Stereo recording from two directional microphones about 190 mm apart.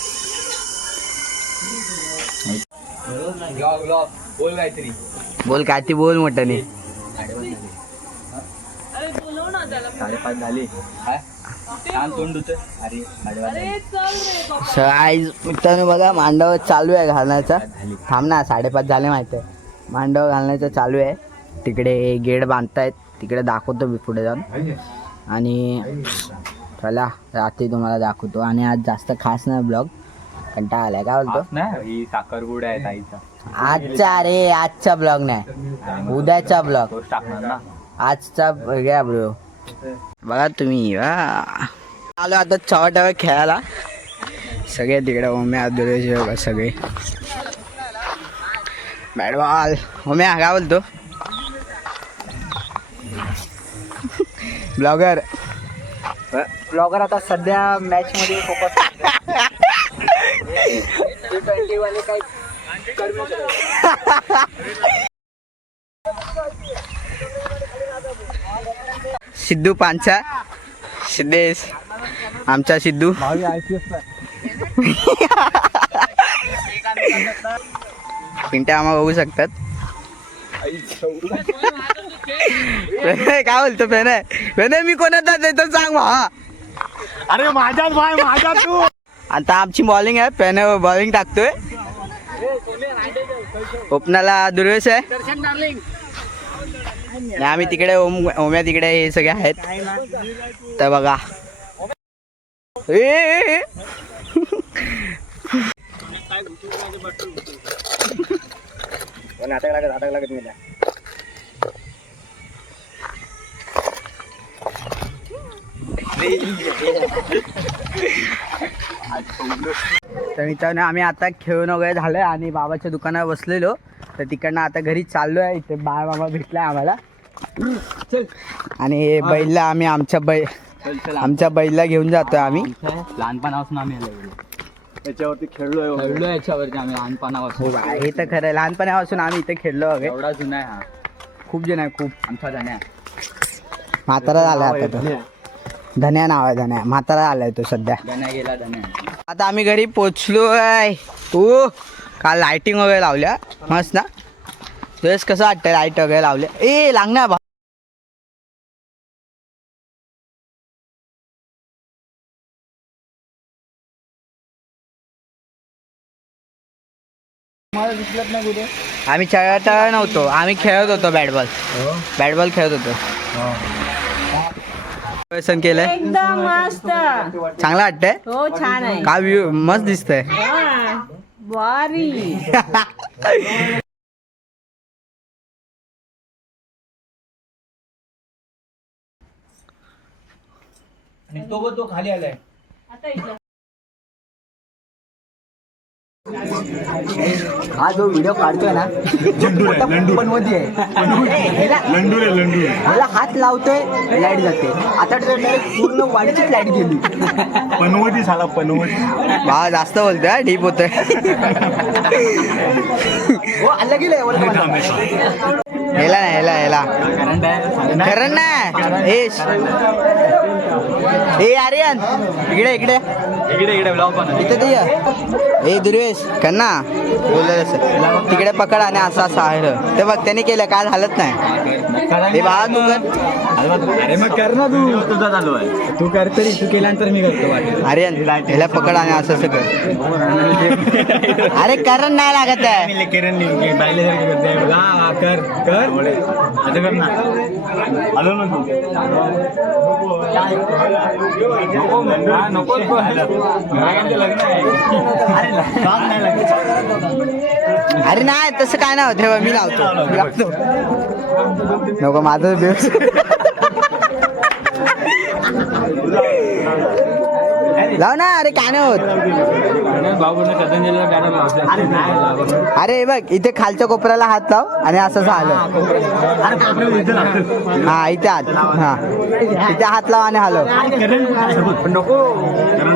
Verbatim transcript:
बोल काहीतरी बोल काहीतरी बोल मोठ्याने. साडेपाच झाले मित्रांनो बघा मांडव चालू आहे घालण्याचा. थांब ना साडेपाच झाले माहिती आहे. मांडव घालण्याचं चालू आहे. तिकडे गेट बांधतायत तिकडे दाखवतो मी पुढे जाऊन. आणि चला रात्री तुम्हाला दाखवतो. आणि आज जास्त खास नाही ब्लॉग कंटाळा आलाय. काय बोलतो ही साखरपुडा आहे ताईचा आजचा. अरे आजचा ब्लॉग नाही उद्याचा ब्लॉग टाकणार ना. आजचा वेगळा ब्लॉग बघा तुम्ही. आलो आता चवा टवा खेळायला. सगळे तिकडे ओम्या दुर्योज सगळे बॅट बॉल. ओम्या काय बोलतो ब्लॉगर ब्लॉगर आता सध्या मॅच मध्ये फोकस टी ट्वेंटी वाले काही सिद्धू पांचा सिद्धेश आमचा सिद्धू. पिंट्या आम्हा बघू शकतात. काय बोलतो पेने पेने मी कोणाचा देतो सांग भा. अरे माझ्याच भाई माझ्या तू. आता आमची बॉलिंग आहे. पेने बॉलिंग टाकतोय. ओपनाला दुर्वेश आहे. आम्ही तिकडे ओम ओम्या तिकडे हे सगळे आहेत. तर बघा नाटक लागत नाटक लागत मला. तर मित्रांनो आम्ही आता खेळून वगैरे झालोय आणि बाबाच्या दुकानावर बसलेलो. तर तिकडनं आता घरी चाललो आहे. इथे बाळ मामा भेटला आम्हाला. आणि बैलला आम्ही आमच्या बै आमच्या बैलला घेऊन जातोय. आम्ही लहानपणापासून आम्ही याच्यावरती खेळलो खेळलो याच्यावरती आम्ही लहानपणापासून. हे तर खरं लहानपणापासून आम्ही इथे खेळलो वगैरे. एवढा जुना आहे हा. खूप जुना आहे खूप. आमचा धन्या म्हातारा झाला आता. धन्या नाव आहे धन्या. म्हातारा आलाय तो सध्या. धन्या गेला धन्या. आता आम्ही घरी पोचलो आहे. हो काल लाइटिंग वगैरे लावल्या मस्त ना. ड्रेस कसं वाटतं लाईट वगैरे लावल्या. ए लागणार बा. आम्ही खेळत नव्हतो. आम्ही खेळत होतो बॅट बॉल. बॅट बॉल खेळत होतो. व्यसन केलंय एकदम मस्त. चांगलं वाटतंय. हो छान आहे. का व्ह्यू मस्त दिसतंय. भारी. आणि तो तो खाली आलाय आता. हा जो व्हिडिओ काढतोय ना मध्ये मला हात लावतोय लाईट जाते. आता पूर्ण वाडीचीच लाईट गेली. पनवती झाला पनवती. बा जास्त बोलतोय डीप होतोय. आला गेलं हेला ना हेला हेला करण ना. ए आर्यन इकडे इकडे इकडे इकडे ब्लॉग पण इथे ते. ए दुर्वेश कन्ना बोललं तिकडे पकड. आणि असा असा आहे ते बघ त्याने केलं काय झालंच नाही. ते बा तू कर. अरे मग कर ना तू. तुझा चालू आहे तू कर तरी. तू केल्यानंतर मी करतो. आर्यन ह्याला पकड आणि असं असं कर. अरे करण नाही लागत आहे. किरण कर कर असं कर ना. आलो ना तू नको नको. अरे नाही तसं काय नाही होत. मी लावतो नको माझं बेस. लाव ना. अरे काय नाही होत. अरे बघ इथे खालच्या कोपऱ्याला हात लाव आणि असं झालं. हा इथे हात. हा इथे हात लाव आणि हलव. नको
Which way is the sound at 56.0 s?
10° right (ahead or behind).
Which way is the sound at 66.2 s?
5° right (ahead or behind).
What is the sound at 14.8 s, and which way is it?
A man's voice, 35° right (ahead or behind).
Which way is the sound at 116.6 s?
15° left (ahead or behind).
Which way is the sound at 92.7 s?
50° right (ahead or behind).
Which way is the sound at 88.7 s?
15° right (ahead or behind).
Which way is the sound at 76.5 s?
25° right (ahead or behind).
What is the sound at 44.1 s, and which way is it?
Speech, 5° right (ahead or behind).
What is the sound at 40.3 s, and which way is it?
Speech, 20° left (ahead or behind).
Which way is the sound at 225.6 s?
35° left (ahead or behind).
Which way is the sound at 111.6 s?
20° left (ahead or behind).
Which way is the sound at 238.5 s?
Centre (ahead or behind).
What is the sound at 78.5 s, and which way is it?
Speech, 10° left (ahead or behind).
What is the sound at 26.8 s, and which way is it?
Speech, 20° right (ahead or behind).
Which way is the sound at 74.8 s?
10° left (ahead or behind).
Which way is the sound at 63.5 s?
15° right (ahead or behind).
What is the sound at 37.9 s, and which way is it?
Speech, 25° right (ahead or behind).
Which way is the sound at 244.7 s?
50° left (ahead or behind).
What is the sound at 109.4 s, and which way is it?
Speech, 55° right (ahead or behind).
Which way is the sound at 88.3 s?
25° right (ahead or behind).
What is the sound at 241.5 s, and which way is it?
A man's voice, 15° right (ahead or behind).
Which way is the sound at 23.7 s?
Centre (ahead or behind).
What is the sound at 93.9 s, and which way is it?
Speech, 5° left (ahead or behind).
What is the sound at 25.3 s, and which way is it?
Speech, 25° left (ahead or behind).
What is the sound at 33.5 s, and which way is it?
Speech, 20° right (ahead or behind).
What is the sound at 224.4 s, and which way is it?
Speech, 30° right (ahead or behind).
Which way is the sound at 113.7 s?
10° right (ahead or behind).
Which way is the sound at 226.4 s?
15° left (ahead or behind).